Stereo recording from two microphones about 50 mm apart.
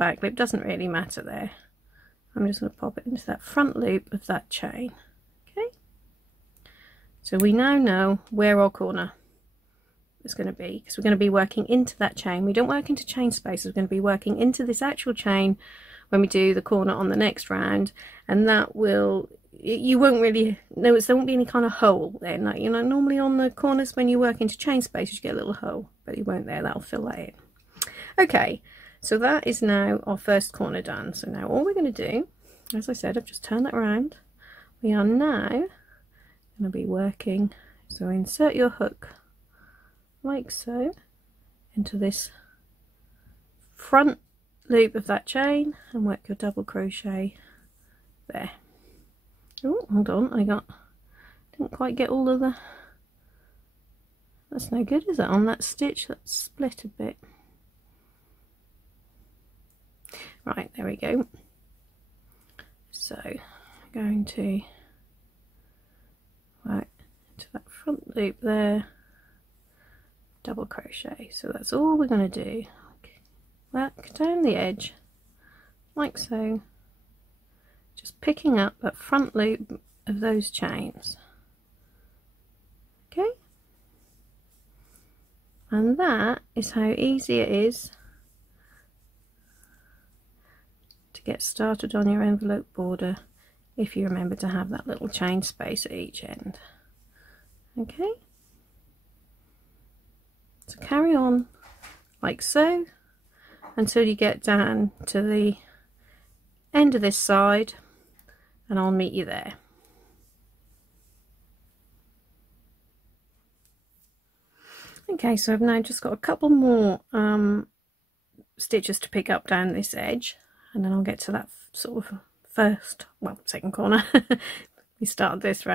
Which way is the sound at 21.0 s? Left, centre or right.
Right.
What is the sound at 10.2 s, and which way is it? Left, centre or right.
Speech, right.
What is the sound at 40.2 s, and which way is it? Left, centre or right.
Speech, right.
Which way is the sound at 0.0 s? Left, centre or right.
Right.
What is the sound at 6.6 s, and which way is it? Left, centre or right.
Speech, right.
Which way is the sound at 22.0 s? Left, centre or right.
Right.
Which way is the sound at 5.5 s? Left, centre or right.
Right.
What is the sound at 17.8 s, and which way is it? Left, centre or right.
Speech, right.